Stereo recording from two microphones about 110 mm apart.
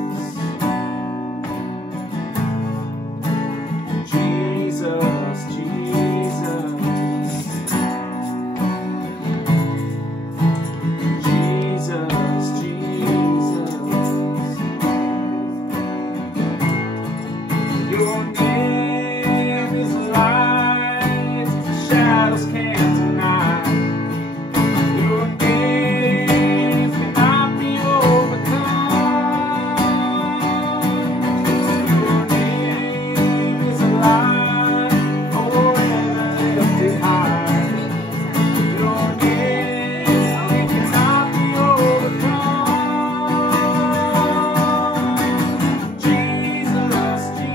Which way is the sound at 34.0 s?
40° left (ahead or behind).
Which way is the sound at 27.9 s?
40° left (ahead or behind).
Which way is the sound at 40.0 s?
40° left (ahead or behind).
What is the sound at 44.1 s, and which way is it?
Music, 40° left (ahead or behind).